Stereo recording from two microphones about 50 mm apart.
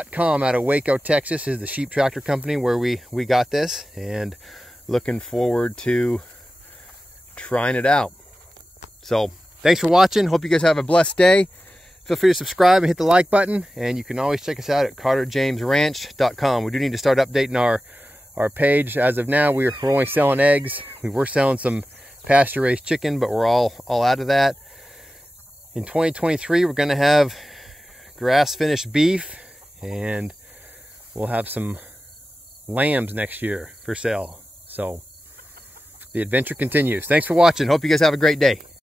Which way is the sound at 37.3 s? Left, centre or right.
Centre.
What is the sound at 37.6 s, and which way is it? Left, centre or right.
Speech, centre.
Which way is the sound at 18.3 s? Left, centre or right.
Right.